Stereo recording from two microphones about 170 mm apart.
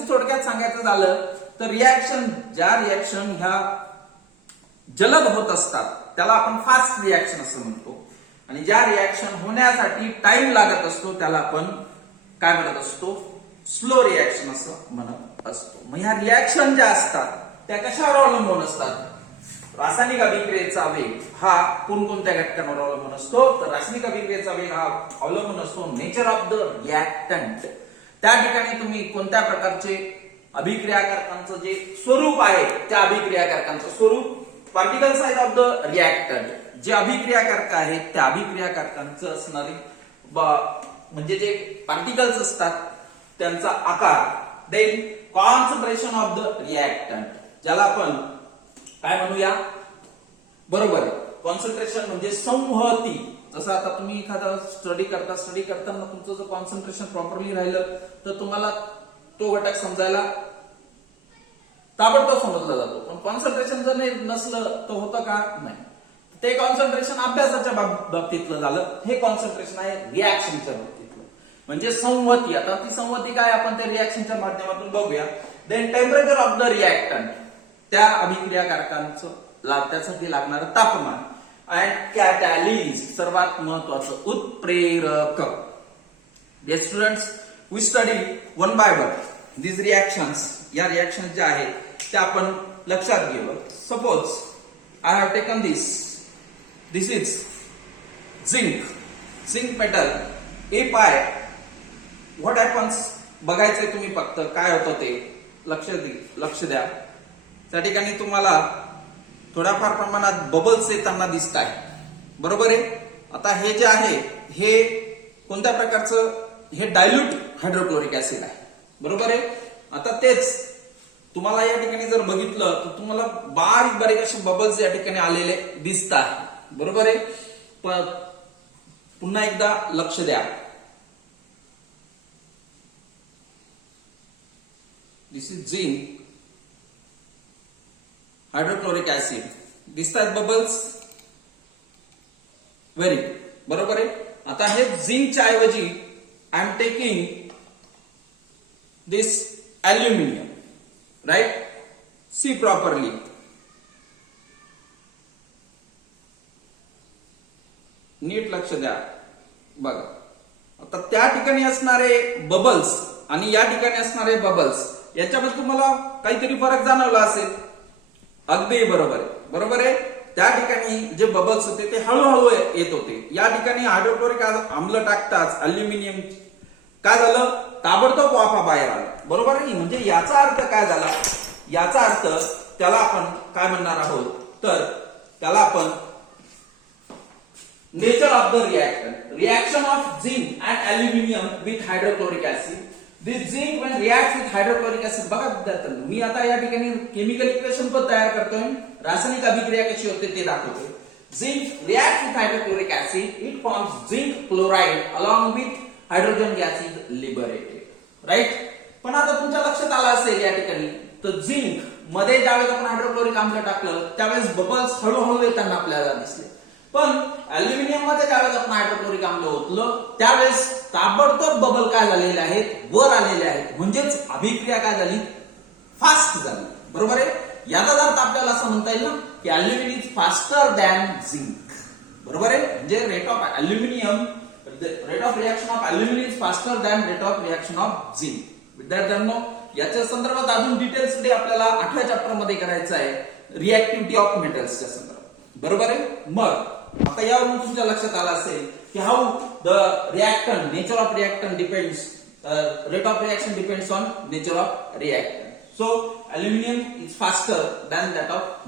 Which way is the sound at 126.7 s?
55° left (ahead or behind).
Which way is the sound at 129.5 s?
30° left (ahead or behind).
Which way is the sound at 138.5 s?
40° left (ahead or behind).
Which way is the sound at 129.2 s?
45° left (ahead or behind).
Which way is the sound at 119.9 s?
75° left (ahead or behind).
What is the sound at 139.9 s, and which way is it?
A man's voice, 35° left (ahead or behind).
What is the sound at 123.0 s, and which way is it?
A man's voice, 30° left (ahead or behind).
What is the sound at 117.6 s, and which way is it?
A man's voice, 20° left (ahead or behind).